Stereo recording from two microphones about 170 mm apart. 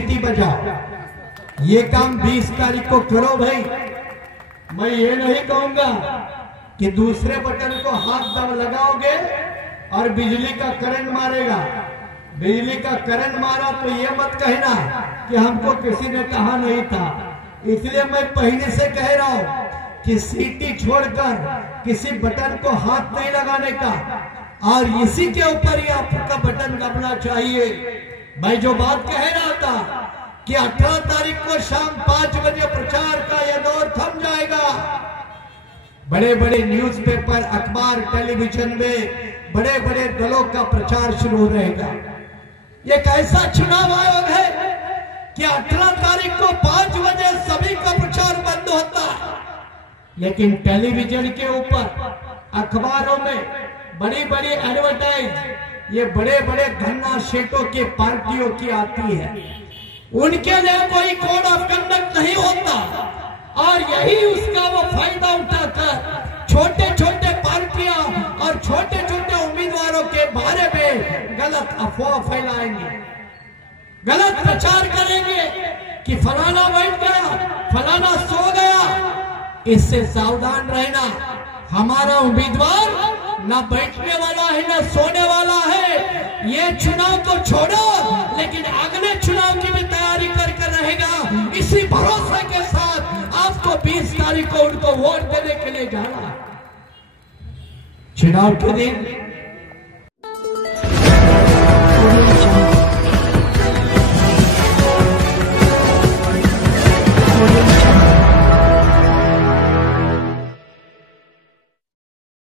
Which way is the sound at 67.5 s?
35° left (ahead or behind).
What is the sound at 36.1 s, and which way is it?
Music, 35° left (ahead or behind).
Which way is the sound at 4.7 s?
35° left (ahead or behind).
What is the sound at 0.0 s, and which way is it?
A man's voice, 35° left (ahead or behind).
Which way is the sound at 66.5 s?
35° left (ahead or behind).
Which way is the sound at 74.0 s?
35° left (ahead or behind).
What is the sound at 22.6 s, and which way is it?
Music, 35° left (ahead or behind).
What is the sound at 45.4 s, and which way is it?
Speech, 35° left (ahead or behind).